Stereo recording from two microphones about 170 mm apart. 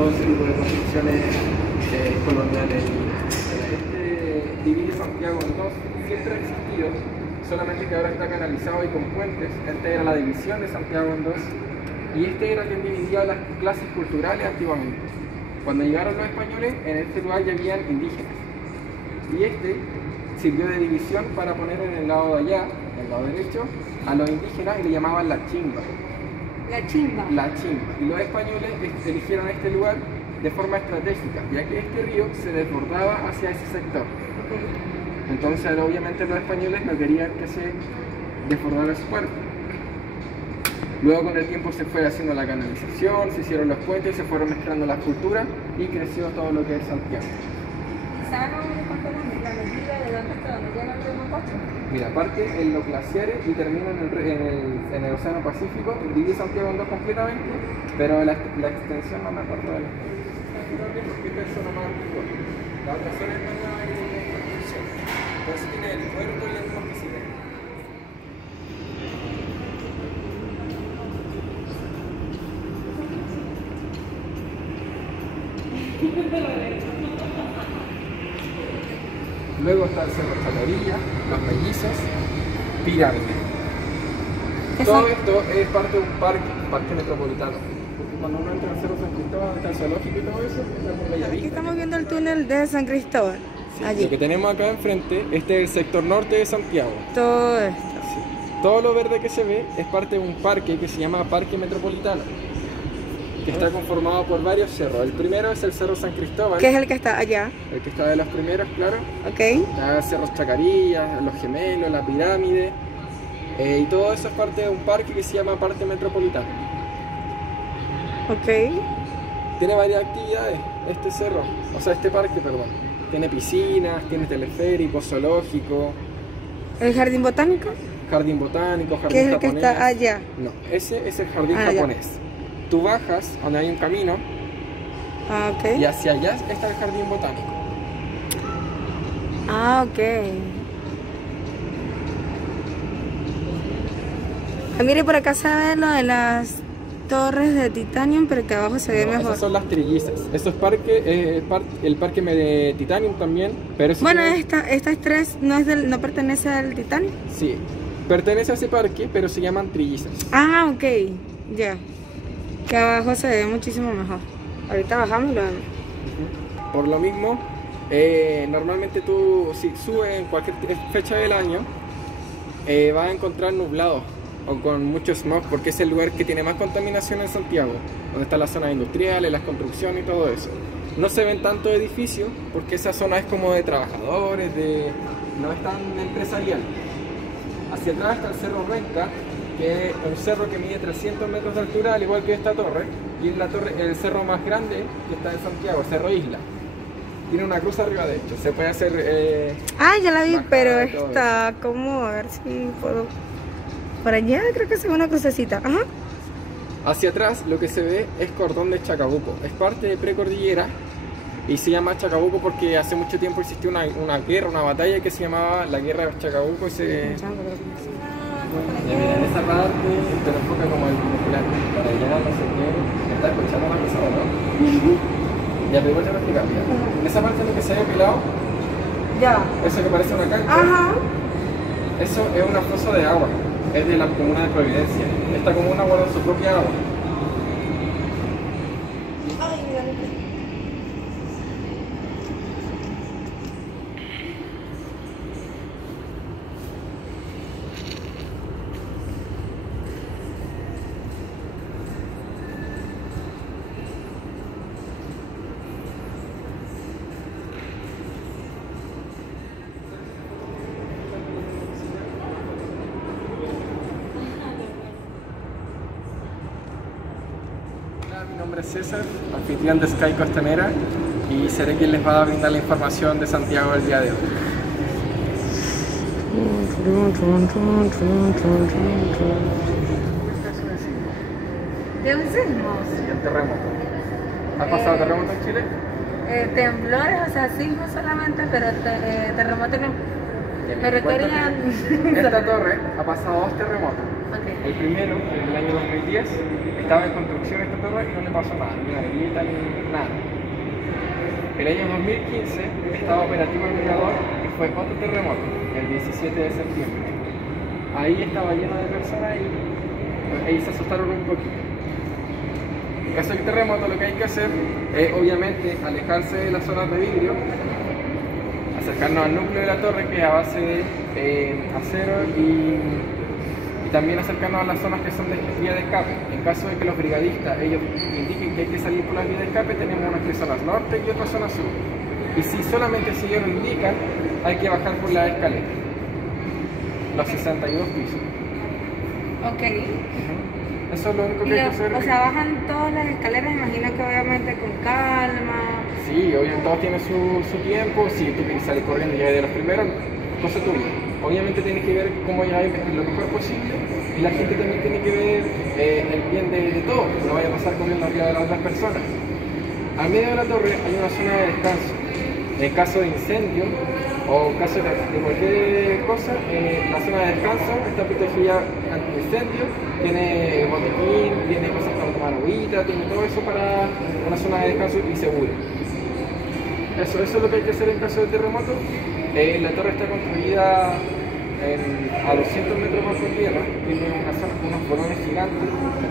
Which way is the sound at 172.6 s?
50° right (ahead or behind).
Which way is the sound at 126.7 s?
Centre (ahead or behind).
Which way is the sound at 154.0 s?
5° right (ahead or behind).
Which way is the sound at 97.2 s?
5° right (ahead or behind).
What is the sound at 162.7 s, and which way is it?
Speech, 5° right (ahead or behind).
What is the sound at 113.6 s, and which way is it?
Speech, 50° right (ahead or behind).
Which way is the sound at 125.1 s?
45° right (ahead or behind).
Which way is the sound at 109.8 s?
55° right (ahead or behind).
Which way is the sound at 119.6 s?
35° right (ahead or behind).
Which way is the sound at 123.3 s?
50° right (ahead or behind).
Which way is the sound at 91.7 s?
Centre (ahead or behind).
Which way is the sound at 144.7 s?
10° left (ahead or behind).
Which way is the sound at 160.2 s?
Centre (ahead or behind).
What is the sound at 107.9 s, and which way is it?
Speech, 50° right (ahead or behind).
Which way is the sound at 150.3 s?
30° right (ahead or behind).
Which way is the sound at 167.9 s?
50° right (ahead or behind).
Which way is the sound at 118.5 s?
Centre (ahead or behind).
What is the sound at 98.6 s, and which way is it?
Speech, 45° right (ahead or behind).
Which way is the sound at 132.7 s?
45° right (ahead or behind).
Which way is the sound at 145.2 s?
5° right (ahead or behind).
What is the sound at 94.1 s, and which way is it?
Speech, 45° right (ahead or behind).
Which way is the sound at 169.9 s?
45° right (ahead or behind).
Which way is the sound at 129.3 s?
Centre (ahead or behind).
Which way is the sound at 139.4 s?
10° right (ahead or behind).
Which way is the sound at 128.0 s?
50° right (ahead or behind).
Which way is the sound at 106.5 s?
5° right (ahead or behind).